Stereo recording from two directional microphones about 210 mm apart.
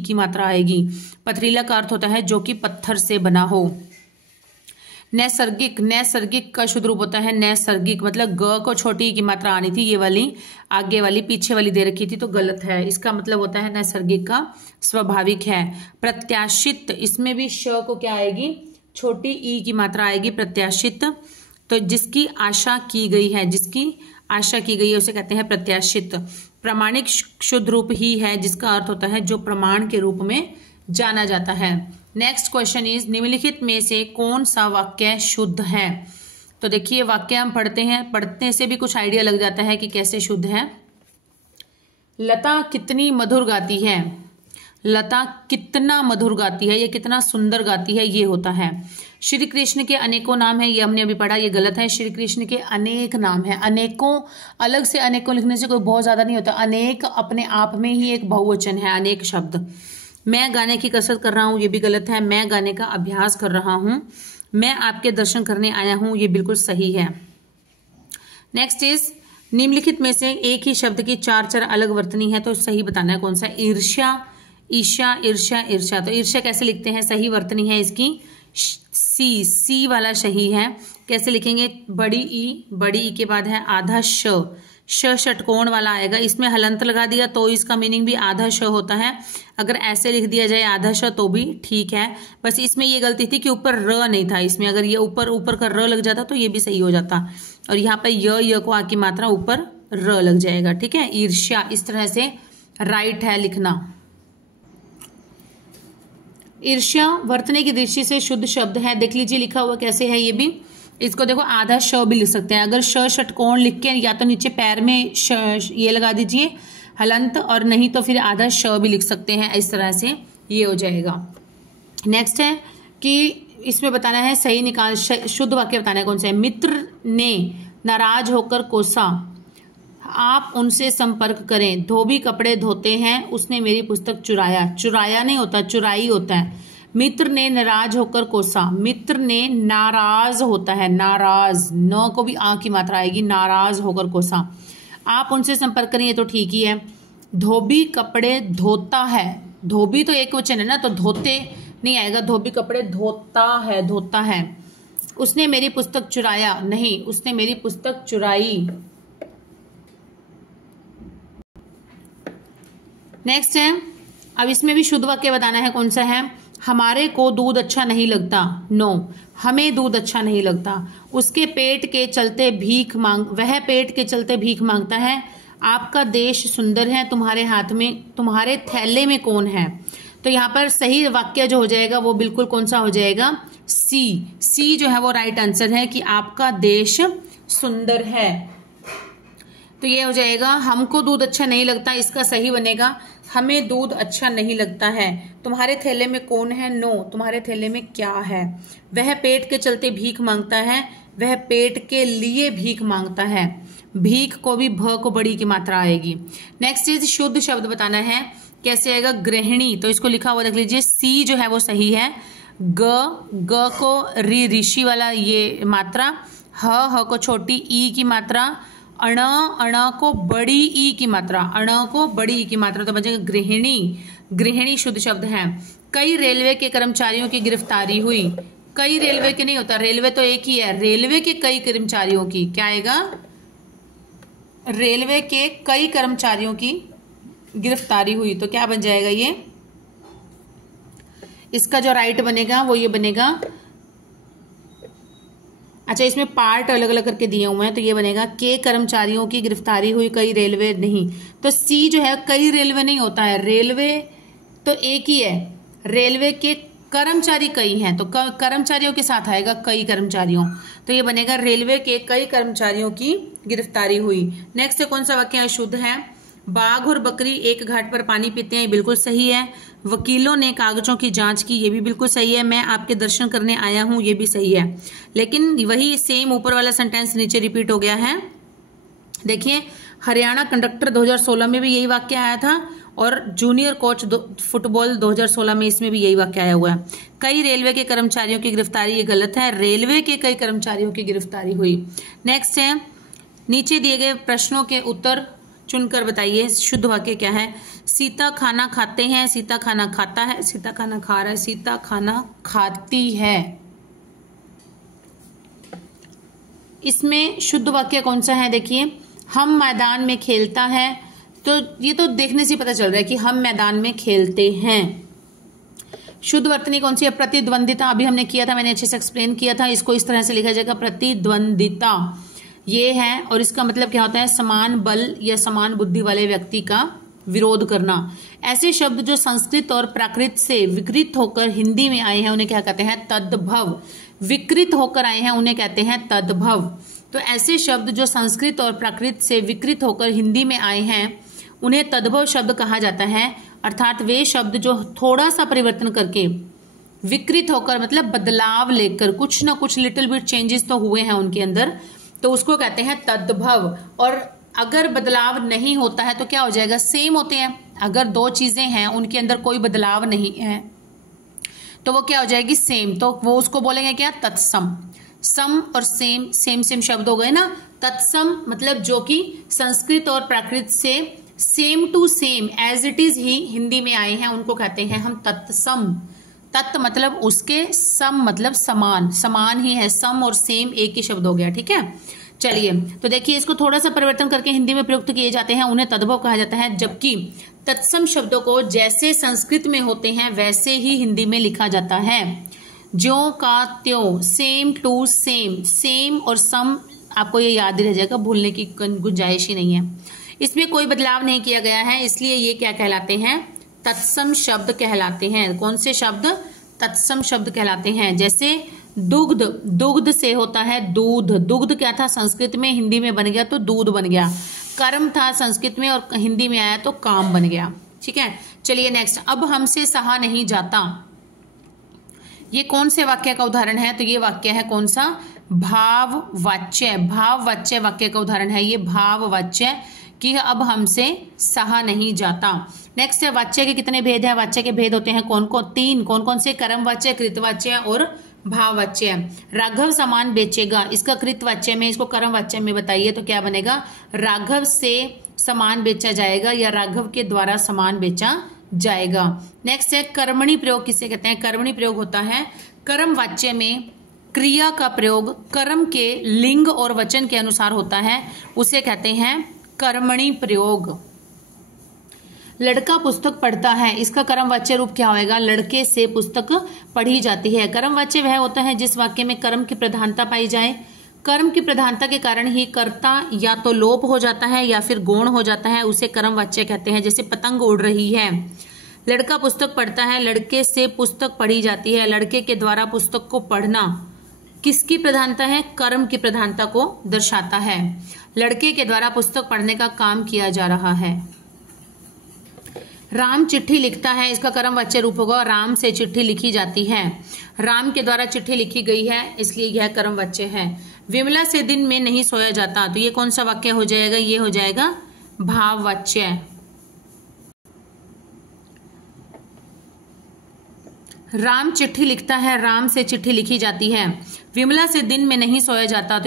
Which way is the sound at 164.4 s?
35° right (ahead or behind).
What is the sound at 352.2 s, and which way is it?
A woman's voice, 45° right (ahead or behind).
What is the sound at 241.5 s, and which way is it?
A woman's voice, 35° right (ahead or behind).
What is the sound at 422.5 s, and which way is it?
A woman's voice, 50° right (ahead or behind).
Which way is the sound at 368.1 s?
35° right (ahead or behind).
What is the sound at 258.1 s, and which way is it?
A woman's voice, 45° right (ahead or behind).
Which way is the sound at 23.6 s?
50° right (ahead or behind).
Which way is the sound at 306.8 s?
35° right (ahead or behind).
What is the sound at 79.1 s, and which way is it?
Speech, 50° right (ahead or behind).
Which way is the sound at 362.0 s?
45° right (ahead or behind).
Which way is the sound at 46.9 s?
45° right (ahead or behind).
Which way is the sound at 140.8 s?
35° right (ahead or behind).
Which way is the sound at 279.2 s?
55° right (ahead or behind).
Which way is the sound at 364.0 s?
45° right (ahead or behind).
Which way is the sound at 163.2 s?
35° right (ahead or behind).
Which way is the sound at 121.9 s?
35° right (ahead or behind).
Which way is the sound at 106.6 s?
35° right (ahead or behind).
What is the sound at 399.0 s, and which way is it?
A woman's voice, 45° right (ahead or behind).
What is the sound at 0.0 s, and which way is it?
A woman's voice, 50° right (ahead or behind).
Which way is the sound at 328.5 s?
35° right (ahead or behind).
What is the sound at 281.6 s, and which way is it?
A woman's voice, 50° right (ahead or behind).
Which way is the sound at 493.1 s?
40° right (ahead or behind).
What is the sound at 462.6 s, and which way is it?
A woman's voice, 35° right (ahead or behind).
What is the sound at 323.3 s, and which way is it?
A woman's voice, 35° right (ahead or behind).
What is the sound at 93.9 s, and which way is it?
Speech, 50° right (ahead or behind).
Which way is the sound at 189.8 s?
45° right (ahead or behind).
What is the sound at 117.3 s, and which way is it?
A woman's voice, 35° right (ahead or behind).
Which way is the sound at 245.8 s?
40° right (ahead or behind).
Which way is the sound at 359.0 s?
45° right (ahead or behind).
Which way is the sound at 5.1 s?
50° right (ahead or behind).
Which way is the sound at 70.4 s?
55° right (ahead or behind).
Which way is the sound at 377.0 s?
45° right (ahead or behind).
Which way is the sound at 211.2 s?
50° right (ahead or behind).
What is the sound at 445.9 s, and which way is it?
A woman's voice, 40° right (ahead or behind).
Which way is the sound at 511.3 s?
55° right (ahead or behind).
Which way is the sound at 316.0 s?
35° right (ahead or behind).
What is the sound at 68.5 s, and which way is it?
A woman's voice, 50° right (ahead or behind).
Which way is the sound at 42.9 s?
45° right (ahead or behind).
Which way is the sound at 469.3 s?
35° right (ahead or behind).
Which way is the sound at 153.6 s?
35° right (ahead or behind).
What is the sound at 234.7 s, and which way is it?
A woman's voice, 40° right (ahead or behind).